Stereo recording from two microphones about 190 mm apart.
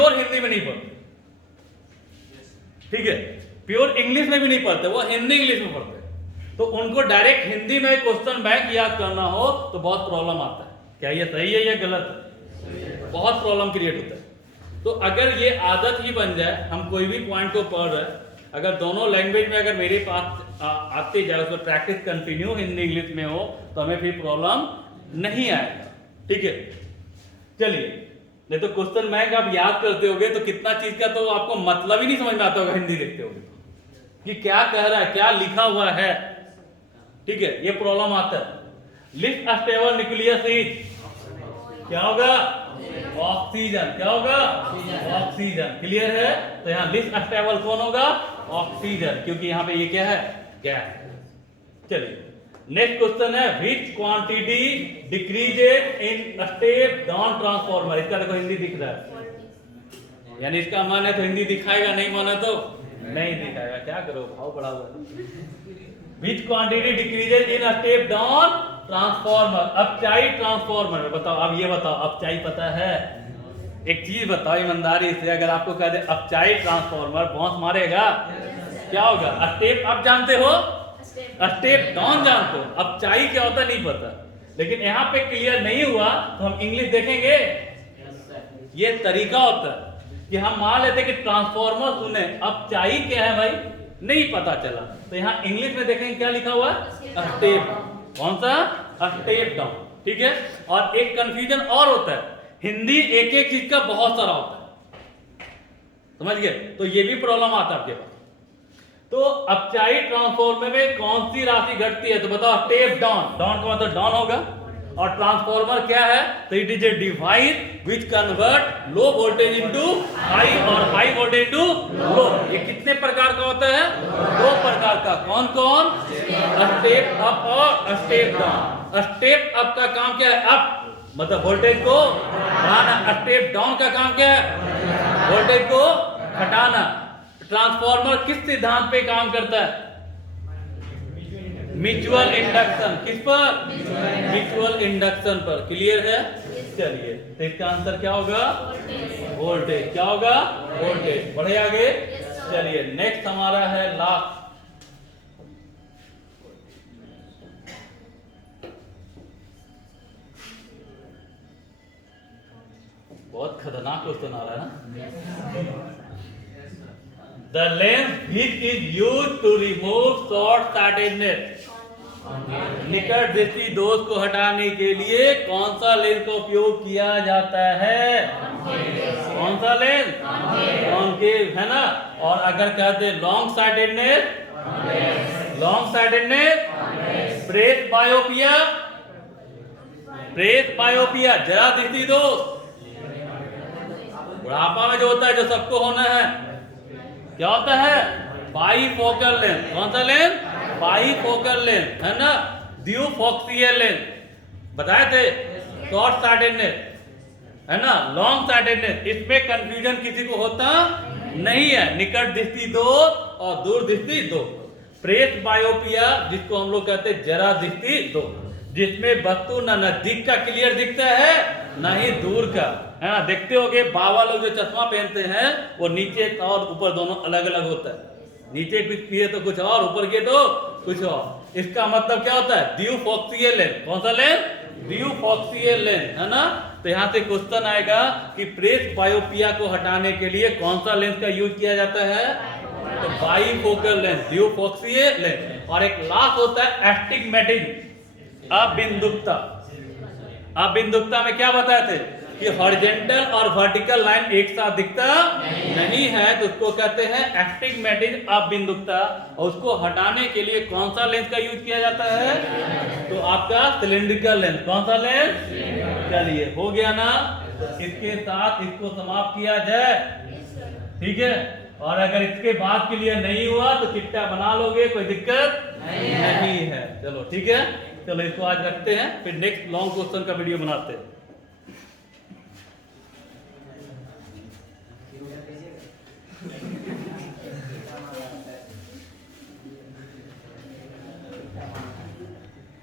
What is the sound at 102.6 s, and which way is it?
A man's voice, 5° left (ahead or behind).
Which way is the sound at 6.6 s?
20° left (ahead or behind).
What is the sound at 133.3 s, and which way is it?
A man's voice, 20° left (ahead or behind).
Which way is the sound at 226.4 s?
20° left (ahead or behind).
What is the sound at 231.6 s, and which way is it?
A man's voice, 15° left (ahead or behind).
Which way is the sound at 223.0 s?
5° right (ahead or behind).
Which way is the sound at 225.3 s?
10° right (ahead or behind).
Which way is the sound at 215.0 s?
10° left (ahead or behind).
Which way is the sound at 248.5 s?
5° right (ahead or behind).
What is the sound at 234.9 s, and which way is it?
A man's voice, 10° right (ahead or behind).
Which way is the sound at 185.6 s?
15° left (ahead or behind).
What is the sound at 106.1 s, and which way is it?
A man's voice, 20° left (ahead or behind).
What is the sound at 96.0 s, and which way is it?
A man's voice, 15° left (ahead or behind).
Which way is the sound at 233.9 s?
5° left (ahead or behind).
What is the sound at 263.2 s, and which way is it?
Speech, 25° left (ahead or behind).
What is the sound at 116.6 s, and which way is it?
A man's voice, 5° left (ahead or behind).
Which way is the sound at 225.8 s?
5° left (ahead or behind).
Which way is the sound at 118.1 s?
25° left (ahead or behind).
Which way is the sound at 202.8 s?
15° left (ahead or behind).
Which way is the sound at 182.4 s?
25° left (ahead or behind).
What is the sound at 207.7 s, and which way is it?
A man's voice, 15° left (ahead or behind).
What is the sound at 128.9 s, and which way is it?
A man's voice, 20° left (ahead or behind).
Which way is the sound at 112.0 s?
25° left (ahead or behind).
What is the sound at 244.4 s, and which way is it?
A man's voice, 25° left (ahead or behind).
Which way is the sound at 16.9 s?
25° left (ahead or behind).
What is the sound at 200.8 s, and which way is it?
A man's voice, 15° left (ahead or behind).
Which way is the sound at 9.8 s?
25° right (ahead or behind).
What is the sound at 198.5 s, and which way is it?
A man's voice, 25° right (ahead or behind).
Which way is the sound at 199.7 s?
Centre (ahead or behind).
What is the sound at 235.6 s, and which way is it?
A man's voice, 25° right (ahead or behind).